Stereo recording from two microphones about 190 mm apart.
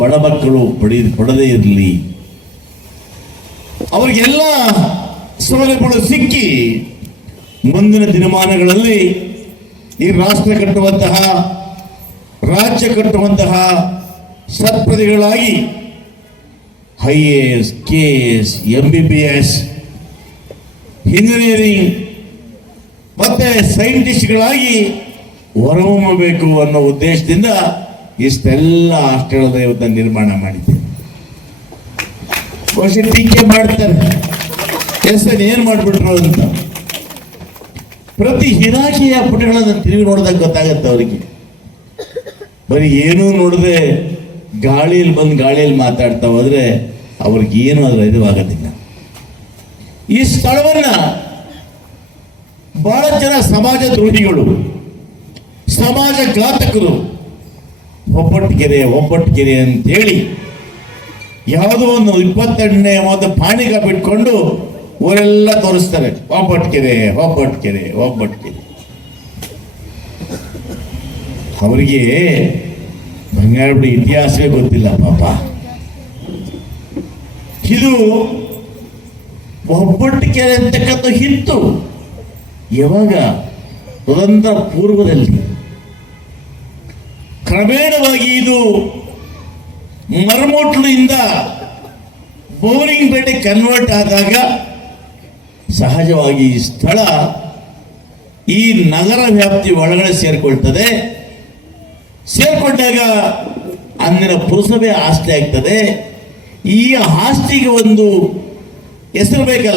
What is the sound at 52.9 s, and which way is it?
A man's voice, 65° right (ahead or behind).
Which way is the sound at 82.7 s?
65° right (ahead or behind).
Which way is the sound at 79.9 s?
65° right (ahead or behind).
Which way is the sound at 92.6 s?
60° right (ahead or behind).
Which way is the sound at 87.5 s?
65° right (ahead or behind).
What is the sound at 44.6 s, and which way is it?
A man's voice, 60° right (ahead or behind).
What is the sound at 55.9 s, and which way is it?
A man's voice, 65° right (ahead or behind).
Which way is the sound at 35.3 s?
65° right (ahead or behind).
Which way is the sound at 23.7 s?
65° right (ahead or behind).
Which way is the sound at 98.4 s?
65° right (ahead or behind).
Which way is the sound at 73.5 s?
65° right (ahead or behind).